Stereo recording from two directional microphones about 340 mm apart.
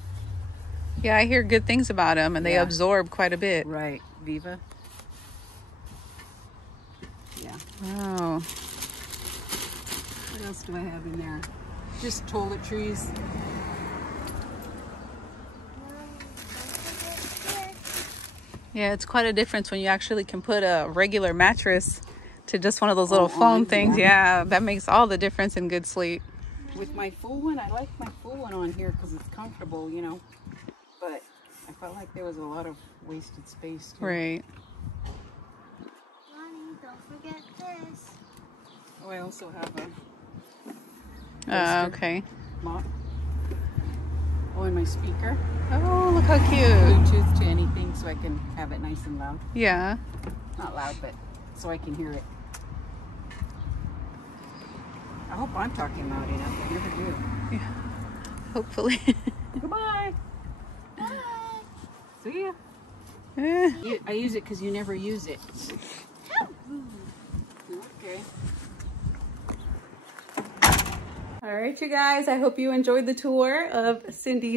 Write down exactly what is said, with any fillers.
Yeah, I hear good things about them, and they yeah. absorb quite a bit. Right. Viva. Yeah. Wow. What else do I have in there? Just toiletries. Yeah, it's quite a difference when you actually can put a regular mattress to just one of those little oh, foam things. Yeah. yeah, that makes all the difference in good sleep. With my full one, I like my full one on here because it's comfortable, you know. But I felt like there was a lot of wasted space too. Right. Mommy, don't forget this. Oh, I also have a... Uh, okay. Mop. Oh, and my speaker. Oh, look how cute. Bluetooth to anything so I can have it nice and loud. Yeah. Not loud, but so I can hear it. I hope I'm talking loud enough. I never do. Yeah. Hopefully. Goodbye. Bye. See ya. Yeah. I use it because you never use it. Okay. All right, you guys. I hope you enjoyed the tour of Cindy's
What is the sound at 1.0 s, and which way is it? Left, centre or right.
Speech, centre.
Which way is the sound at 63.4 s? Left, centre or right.
Centre.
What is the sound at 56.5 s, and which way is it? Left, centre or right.
Vehicle, left.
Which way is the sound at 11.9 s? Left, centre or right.
Centre.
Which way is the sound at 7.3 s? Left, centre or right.
Centre.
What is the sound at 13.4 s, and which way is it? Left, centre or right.
Vehicle, left.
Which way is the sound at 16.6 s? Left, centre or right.
Centre.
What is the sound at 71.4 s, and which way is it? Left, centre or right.
A woman's voice, centre.